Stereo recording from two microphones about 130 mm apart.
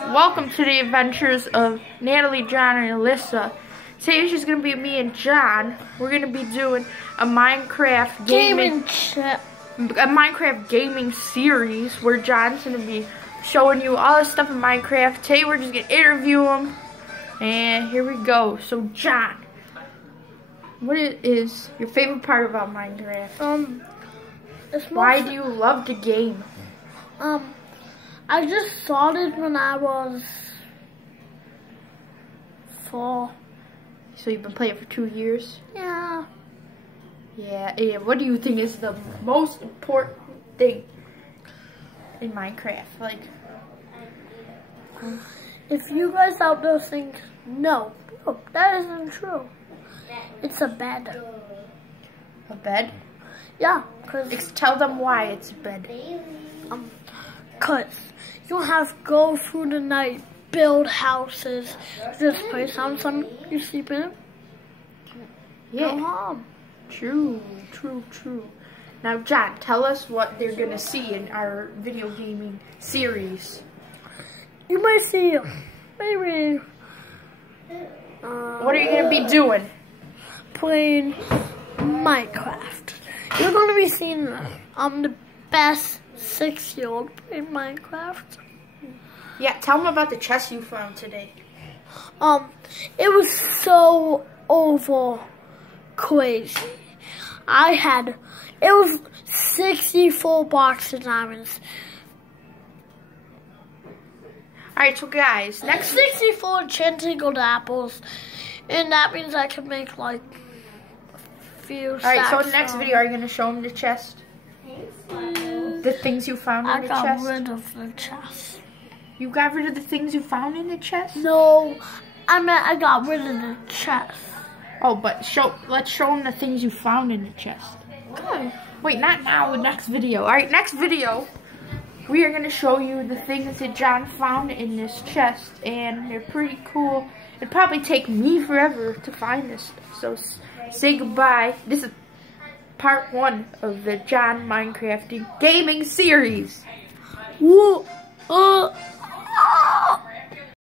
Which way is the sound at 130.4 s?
15° right (ahead or behind).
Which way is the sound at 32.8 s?
10° right (ahead or behind).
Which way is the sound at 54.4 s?
30° right (ahead or behind).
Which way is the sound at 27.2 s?
15° right (ahead or behind).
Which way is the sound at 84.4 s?
Centre (ahead or behind).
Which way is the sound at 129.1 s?
40° right (ahead or behind).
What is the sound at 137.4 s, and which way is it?
A woman's voice, 10° right (ahead or behind).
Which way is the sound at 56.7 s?
15° right (ahead or behind).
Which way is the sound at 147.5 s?
15° right (ahead or behind).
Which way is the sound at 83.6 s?
25° right (ahead or behind).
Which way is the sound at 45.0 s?
15° right (ahead or behind).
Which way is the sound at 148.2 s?
5° right (ahead or behind).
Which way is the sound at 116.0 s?
25° right (ahead or behind).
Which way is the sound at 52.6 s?
25° right (ahead or behind).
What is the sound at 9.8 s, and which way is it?
A woman's voice, 10° right (ahead or behind).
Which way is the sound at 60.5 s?
Centre (ahead or behind).